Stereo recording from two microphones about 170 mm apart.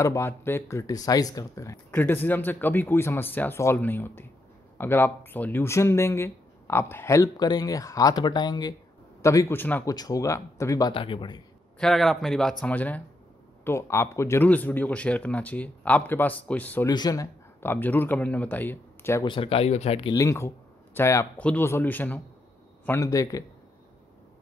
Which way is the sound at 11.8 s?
Centre (ahead or behind).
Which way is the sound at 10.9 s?
30° left (ahead or behind).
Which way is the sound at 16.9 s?
20° left (ahead or behind).